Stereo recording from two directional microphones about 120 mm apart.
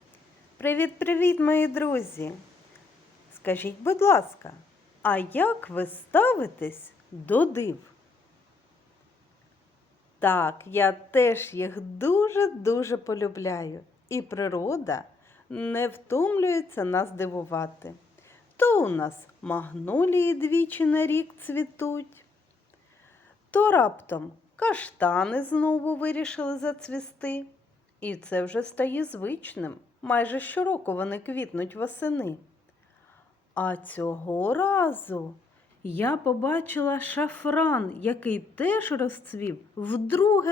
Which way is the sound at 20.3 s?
20° left (ahead or behind).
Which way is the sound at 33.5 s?
15° left (ahead or behind).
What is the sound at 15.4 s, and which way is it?
Speech, 10° left (ahead or behind).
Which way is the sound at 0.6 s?
15° left (ahead or behind).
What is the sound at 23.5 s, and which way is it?
Speech, 15° left (ahead or behind).